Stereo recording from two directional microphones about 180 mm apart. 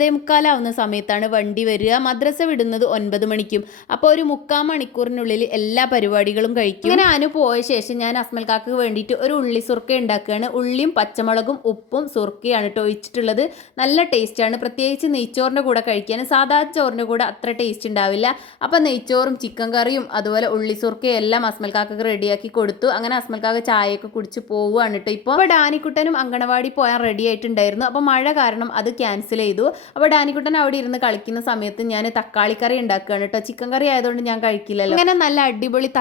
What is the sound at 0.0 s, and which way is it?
A woman's voice, 45° left (ahead or behind).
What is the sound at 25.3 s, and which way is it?
A woman's voice, 40° left (ahead or behind).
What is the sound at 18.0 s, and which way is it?
A woman's voice, 30° left (ahead or behind).